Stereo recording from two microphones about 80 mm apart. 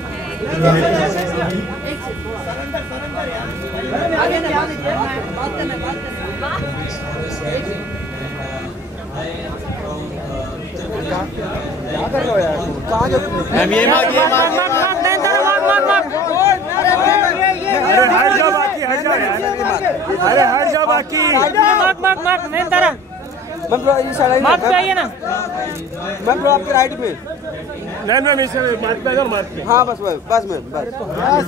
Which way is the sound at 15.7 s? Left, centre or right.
Centre.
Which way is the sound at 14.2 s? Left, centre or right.
Left.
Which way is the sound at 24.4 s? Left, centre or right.
Centre.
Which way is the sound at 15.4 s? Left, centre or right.
Right.